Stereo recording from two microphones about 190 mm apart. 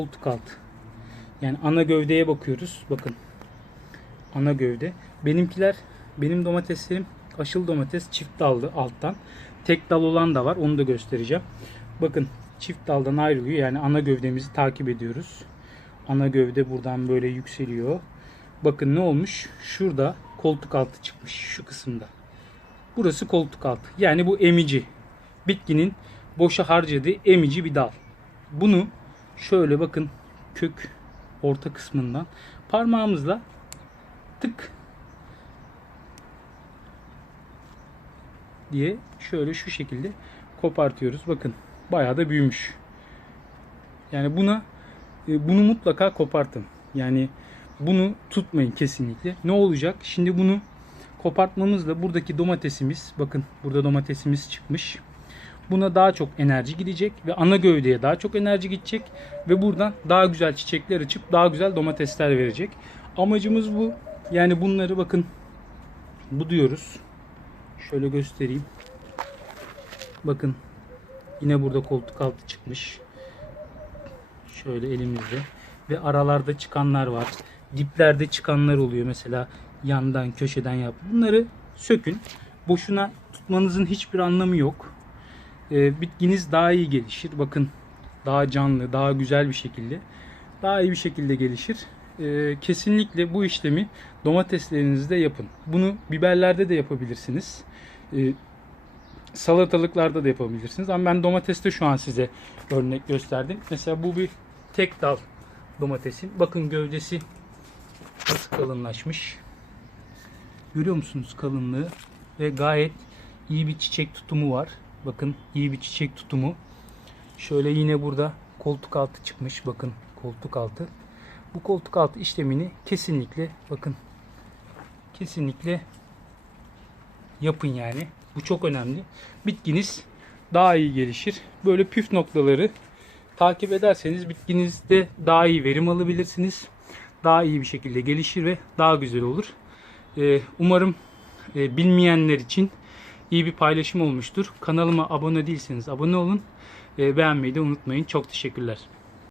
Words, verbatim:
koltuk altı. Yani ana gövdeye bakıyoruz. Bakın. Ana gövde. Benimkiler, benim domateslerim aşılı domates, çift dallı alttan. Tek dal olan da var. Onu da göstereceğim. Bakın çift daldan ayrılıyor. Yani ana gövdemizi takip ediyoruz. Ana gövde buradan böyle yükseliyor. Bakın ne olmuş? Şurada koltuk altı çıkmış. Şu kısımda. Burası koltuk altı. Yani bu emici. Bitkinin boşa harcadığı emici bir dal. Bunu şöyle bakın kök orta kısmından parmağımızla tık diye şöyle şu şekilde kopartıyoruz. Bakın bayağı da büyümüş. Yani buna bunu mutlaka kopartın. Yani bunu tutmayın kesinlikle. Ne olacak? Şimdi bunu kopartmamızla buradaki domatesimiz, bakın burada domatesimiz çıkmış. Buna daha çok enerji gidecek ve ana gövdeye daha çok enerji gidecek ve buradan daha güzel çiçekler açıp daha güzel domatesler verecek. Amacımız bu. Yani bunları bakın buduyoruz. Şöyle göstereyim. Bakın yine burada koltuk altı çıkmış. Şöyle elimizde ve aralarda çıkanlar var. Diplerde çıkanlar oluyor. Mesela yandan, köşeden yap. Bunları sökün. Boşuna tutmanızın hiçbir anlamı yok. Ee, bitkiniz daha iyi gelişir. Bakın daha canlı, daha güzel bir şekilde, daha iyi bir şekilde gelişir. Ee, kesinlikle bu işlemi domateslerinizde yapın. Bunu biberlerde de yapabilirsiniz. Ee, salatalıklarda da yapabilirsiniz. Ama ben domateste şu an size örnek gösterdim. Mesela bu bir tek dal domatesin. Bakın gövdesi nasıl kalınlaşmış. Görüyor musunuz kalınlığı? Ve gayet iyi bir çiçek tutumu var. Bakın iyi bir çiçek tutumu. Şöyle yine burada koltuk altı çıkmış. Bakın koltuk altı. Bu koltuk altı işlemini kesinlikle bakın kesinlikle yapın yani. Bu çok önemli. Bitkiniz daha iyi gelişir. Böyle püf noktaları takip ederseniz bitkinizde daha iyi verim alabilirsiniz. Daha iyi bir şekilde gelişir ve daha güzel olur. Umarım bilmeyenler için iyi bir paylaşım olmuştur. Kanalıma abone değilseniz abone olun. Beğenmeyi de unutmayın. Çok teşekkürler.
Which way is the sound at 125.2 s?
5° right (ahead or behind).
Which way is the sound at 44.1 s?
5° left (ahead or behind).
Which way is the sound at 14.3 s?
65° left (ahead or behind).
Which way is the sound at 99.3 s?
5° left (ahead or behind).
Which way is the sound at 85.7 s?
Centre (ahead or behind).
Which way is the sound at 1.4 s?
5° left (ahead or behind).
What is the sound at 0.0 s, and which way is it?
Speech, centre (ahead or behind).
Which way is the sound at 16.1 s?
5° right (ahead or behind).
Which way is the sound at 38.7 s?
5° left (ahead or behind).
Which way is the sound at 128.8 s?
20° right (ahead or behind).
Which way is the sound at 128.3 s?
Centre (ahead or behind).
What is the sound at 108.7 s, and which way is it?
Speech, 5° right (ahead or behind).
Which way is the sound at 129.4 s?
Centre (ahead or behind).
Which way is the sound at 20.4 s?
Centre (ahead or behind).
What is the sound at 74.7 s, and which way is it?
Speech, centre (ahead or behind).